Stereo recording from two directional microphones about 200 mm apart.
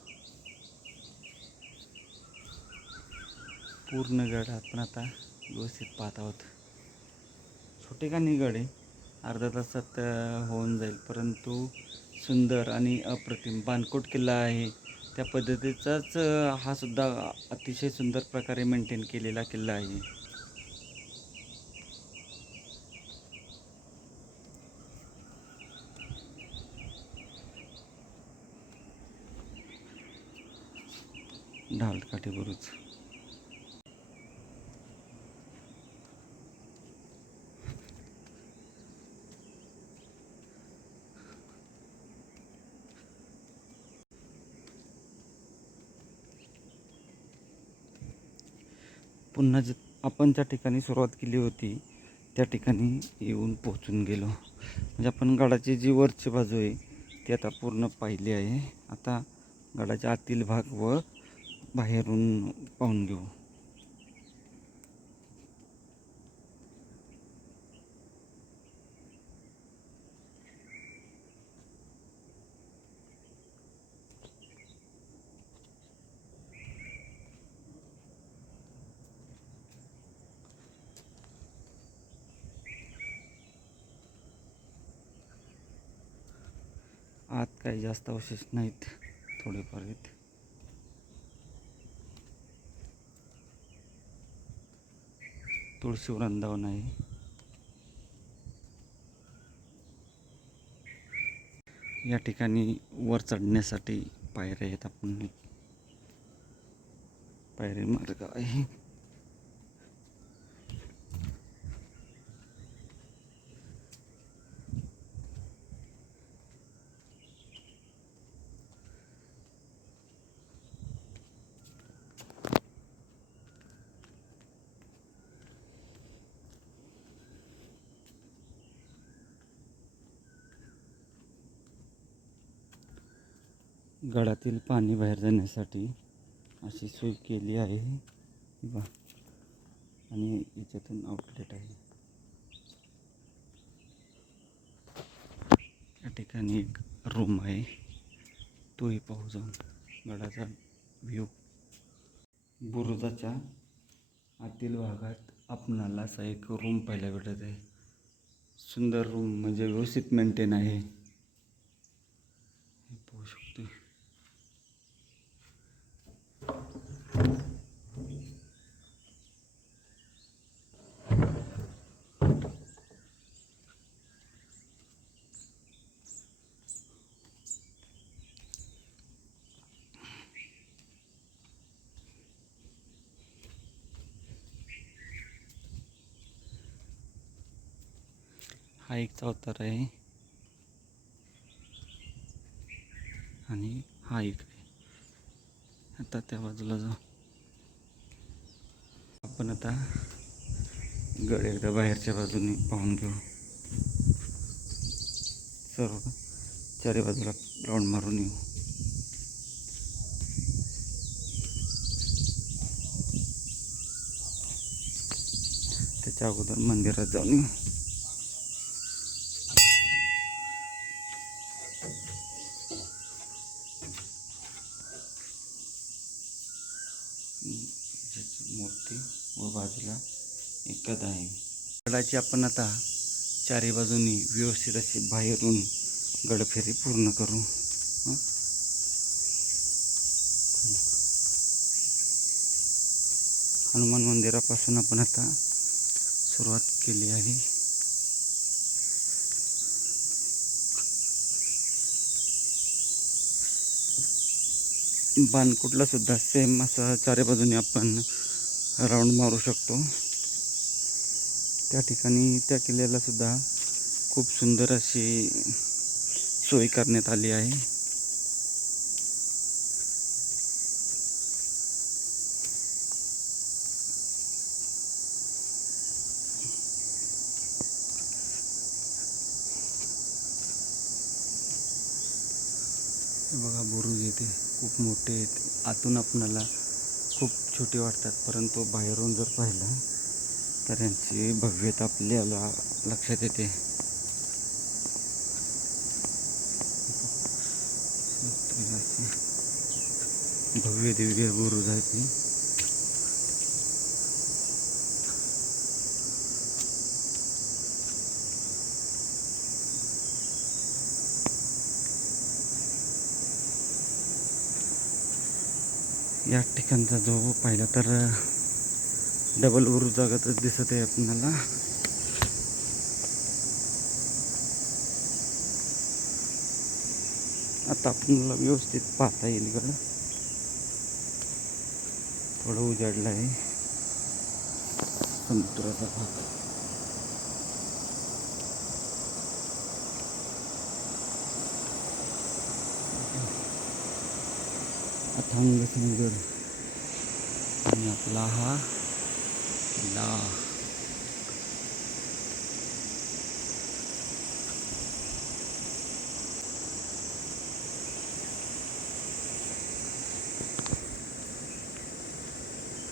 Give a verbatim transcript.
पूर्ण गड आपण आता व्यवस्थित पाहत आहोत. छोटे का निगड आहे, अर्धा तासात होऊन जाईल, परंतु सुंदर आणि अप्रतिम बाणकोट किल्ला आहे. त्या पद्धतीचाच हा सुद्धा अतिशय सुंदर प्रकारे मेंटेन केलेला किल्ला आहे. ढालकाठी बुरुज पुन्हा जे आपण ज्या ठिकाणी सुरुवात केली होती त्या ठिकाणी येऊन पोहोचून गेलो. म्हणजे आपण गडाची जी वरची बाजू आहे ती आता पूर्ण पाहिली आहे. आता गडाच्या आतील भाग व बाहेरून पाहून घेऊ. आत काही जास्त अवशेष नाहीत, थोडेफार आहेत. तुळशी वृंदावन आहे. या ठिकाणी वर चढण्यासाठी पायऱ्या आहेत. आपण पायरी मार्ग आहे. गडातील पाणी बाहेर जाण्यासाठी अशी सोय केली आहे बा, आणि याच्यातून आउटलेट आहे. या ठिकाणी एक रूम आहे, तोही पाहू जाऊन गडाचा व्ह्यू. बुरुजाच्या आतील भागात आपणाला असा एक रूम पाहायला भेटत आहे. सुंदर रूम, म्हणजे व्यवस्थित मेंटेन आहे. हे पाहू शकतो. हा एक चौतारा आहे. आणि हा एक आहे. आता त्या बाजूला जाऊ आपण. आता गड एकदा बाहेरच्या बाजूने पाहून घेऊ. सर्व चारी बाजूला राऊंड मारून येऊ. त्याच्या अगोदर मंदिरात जाऊन येऊ. मूर्ती व बाजूला एक गदा आहे. गडाची आपण आता चारी बाजूनी व्यवस्थित अशी बाहेरून गडफेरी पूर्ण करू. हनुमान मंदिरापासून आपण आता सुरुवात केली आहे. बाणकुटला सुद्धा सेम असं चारी बाजूने आपण राऊंड मारू शकतो. त्या ठिकाणी त्या किल्ल्याला सुद्धा खूप सुंदर अशी सोय करण्यात आली आहे. बघा बुरुज येते खूप मोठे आहेत. आतून आपणाला खूप छोटे वाटतात, परंतु बाहेरून जर पाहिलं तर यांची भव्यता आपल्याला लक्षात येते. भव्य दिव्य बुरुज आहे ती. या ठिकाणचा जो पाहिला तर डबल बुरुज जागातच दिसत आहे आपल्याला. आता आपल्याला व्यवस्थित पाहता येईल. गड थोडं उजाडलं आहे. समुद्राचा भाग अथांग समुद्र आणि आपला हा किल्ला.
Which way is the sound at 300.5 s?
10° left (ahead or behind).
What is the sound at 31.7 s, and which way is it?
Speech, centre (ahead or behind).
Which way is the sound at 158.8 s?
5° right (ahead or behind).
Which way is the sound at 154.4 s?
20° left (ahead or behind).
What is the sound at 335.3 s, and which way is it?
Cricket, 15° right (ahead or behind).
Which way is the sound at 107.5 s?
10° left (ahead or behind).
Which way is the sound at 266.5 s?
Centre (ahead or behind).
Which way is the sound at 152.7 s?
5° left (ahead or behind).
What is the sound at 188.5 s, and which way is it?
Speech, centre (ahead or behind).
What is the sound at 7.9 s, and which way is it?
Speech, centre (ahead or behind).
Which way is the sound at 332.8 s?
10° left (ahead or behind).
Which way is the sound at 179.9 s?
Centre (ahead or behind).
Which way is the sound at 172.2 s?
20° left (ahead or behind).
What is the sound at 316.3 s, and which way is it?
Cricket, 5° left (ahead or behind).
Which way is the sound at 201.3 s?
10° left (ahead or behind).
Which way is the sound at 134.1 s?
30° right (ahead or behind).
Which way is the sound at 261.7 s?
15° left (ahead or behind).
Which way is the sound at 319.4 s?
10° left (ahead or behind).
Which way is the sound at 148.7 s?
Centre (ahead or behind).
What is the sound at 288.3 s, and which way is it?
Cricket, 10° left (ahead or behind).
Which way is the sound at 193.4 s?
Centre (ahead or behind).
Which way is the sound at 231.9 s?
5° right (ahead or behind).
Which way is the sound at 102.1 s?
Centre (ahead or behind).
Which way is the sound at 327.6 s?
15° left (ahead or behind).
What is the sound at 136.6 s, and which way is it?
Speech, 20° right (ahead or behind).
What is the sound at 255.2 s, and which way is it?
Cricket, 5° left (ahead or behind).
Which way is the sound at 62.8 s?
Centre (ahead or behind).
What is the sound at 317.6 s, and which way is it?
Speech, 5° left (ahead or behind).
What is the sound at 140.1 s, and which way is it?
Speech, 20° right (ahead or behind).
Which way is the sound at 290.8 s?
10° left (ahead or behind).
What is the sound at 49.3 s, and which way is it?
Speech, centre (ahead or behind).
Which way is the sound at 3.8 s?
5° right (ahead or behind).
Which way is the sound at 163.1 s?
5° left (ahead or behind).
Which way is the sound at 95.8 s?
5° right (ahead or behind).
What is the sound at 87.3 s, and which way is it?
Speech, 10° left (ahead or behind).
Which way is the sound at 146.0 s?
Centre (ahead or behind).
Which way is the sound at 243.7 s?
10° left (ahead or behind).